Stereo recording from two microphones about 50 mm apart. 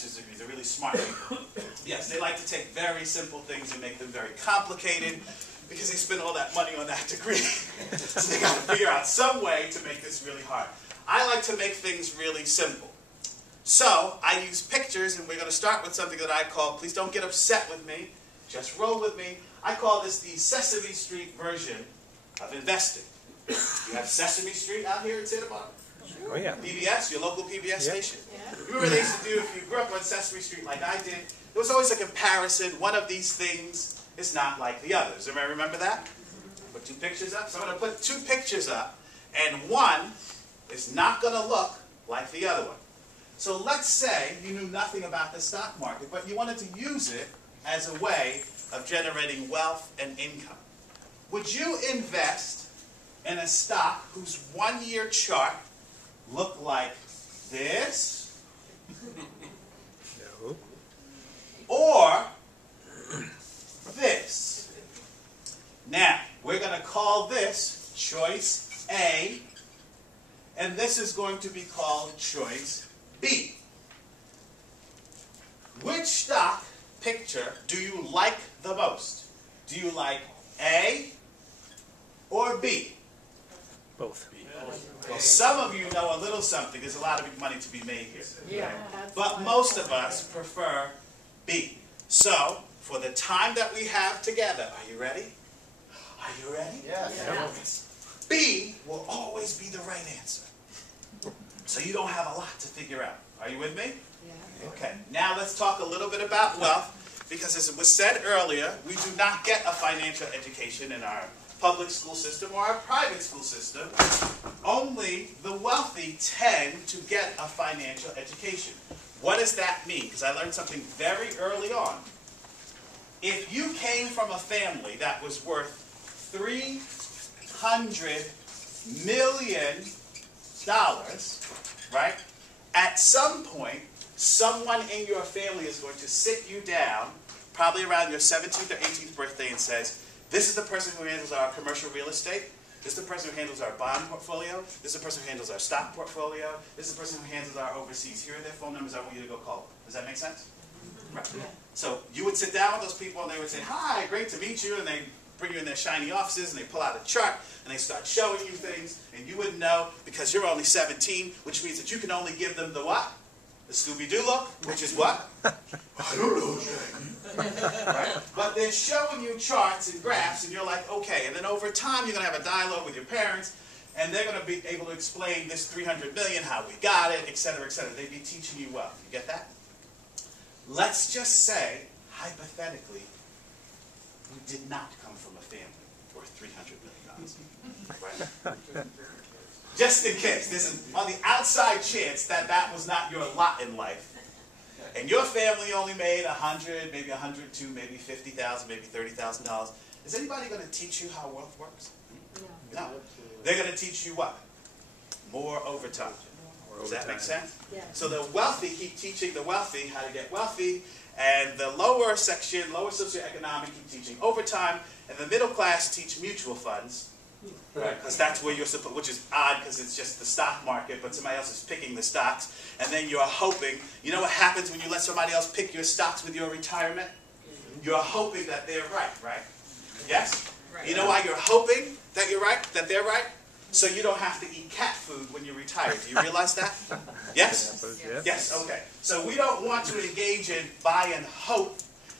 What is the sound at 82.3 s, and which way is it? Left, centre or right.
A man's voice, centre.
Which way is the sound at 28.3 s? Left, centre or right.
Centre.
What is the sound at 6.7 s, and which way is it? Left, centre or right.
Speech, centre.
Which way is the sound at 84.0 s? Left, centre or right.
Right.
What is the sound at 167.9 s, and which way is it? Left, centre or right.
Speech, right.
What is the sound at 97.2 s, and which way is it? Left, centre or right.
Speech, right.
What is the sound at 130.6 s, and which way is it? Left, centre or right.
Dog, centre.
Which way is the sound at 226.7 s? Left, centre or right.
Centre.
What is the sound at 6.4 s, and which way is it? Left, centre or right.
Speech, centre.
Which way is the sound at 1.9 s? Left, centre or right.
Centre.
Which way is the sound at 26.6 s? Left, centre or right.
Centre.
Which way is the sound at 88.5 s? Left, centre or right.
Right.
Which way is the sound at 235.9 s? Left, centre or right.
Right.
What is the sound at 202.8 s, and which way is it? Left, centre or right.
A man's voice, centre.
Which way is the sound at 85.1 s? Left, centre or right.
Centre.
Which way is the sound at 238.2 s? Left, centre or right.
Centre.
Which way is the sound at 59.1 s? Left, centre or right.
Right.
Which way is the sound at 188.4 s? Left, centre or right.
Right.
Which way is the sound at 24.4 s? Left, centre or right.
Centre.